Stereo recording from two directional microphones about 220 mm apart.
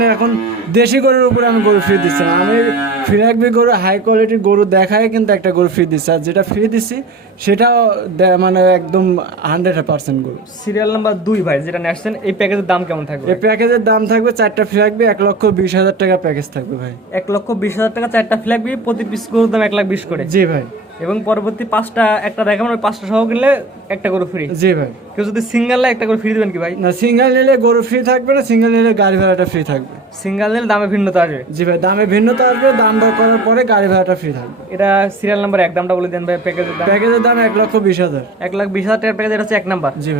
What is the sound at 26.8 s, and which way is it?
Speech, 45° right (ahead or behind).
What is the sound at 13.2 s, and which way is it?
A man's voice, 45° right (ahead or behind).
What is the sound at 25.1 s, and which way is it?
Speech, centre (ahead or behind).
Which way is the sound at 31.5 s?
45° right (ahead or behind).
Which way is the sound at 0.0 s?
45° right (ahead or behind).